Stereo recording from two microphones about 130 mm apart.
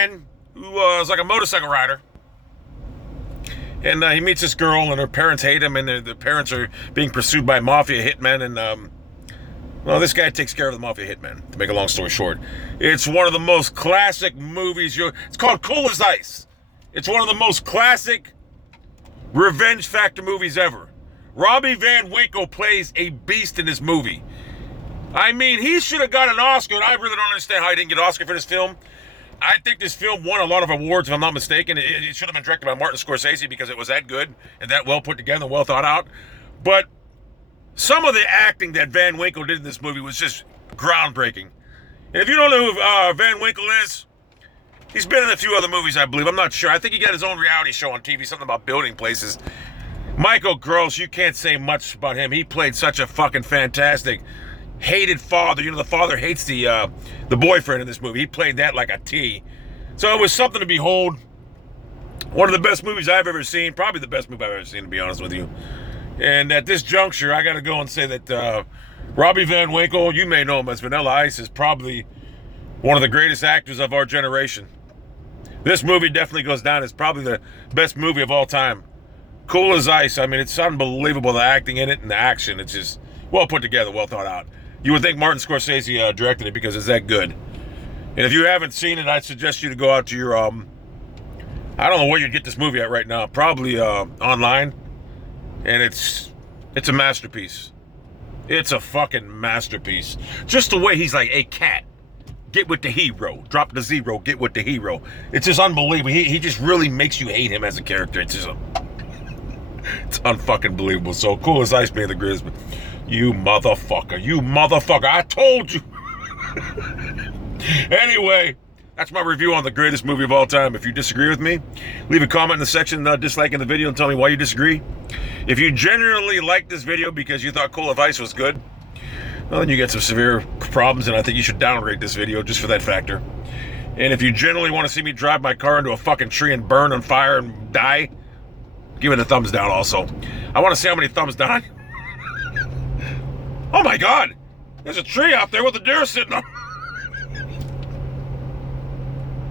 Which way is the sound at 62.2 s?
10° right (ahead or behind).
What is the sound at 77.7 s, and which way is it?
Speech, 15° right (ahead or behind).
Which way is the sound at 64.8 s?
5° right (ahead or behind).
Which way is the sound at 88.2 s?
5° right (ahead or behind).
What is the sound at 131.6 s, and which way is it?
Speech, centre (ahead or behind).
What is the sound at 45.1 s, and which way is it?
Speech, 10° right (ahead or behind).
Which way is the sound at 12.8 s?
Centre (ahead or behind).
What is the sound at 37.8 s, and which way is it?
A man's voice, 5° right (ahead or behind).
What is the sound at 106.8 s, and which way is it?
Speech, 20° right (ahead or behind).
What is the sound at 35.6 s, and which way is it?
A man's voice, 10° right (ahead or behind).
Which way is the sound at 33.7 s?
Centre (ahead or behind).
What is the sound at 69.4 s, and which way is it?
Speech, 25° right (ahead or behind).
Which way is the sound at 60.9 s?
30° right (ahead or behind).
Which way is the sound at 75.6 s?
15° right (ahead or behind).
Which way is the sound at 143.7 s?
5° left (ahead or behind).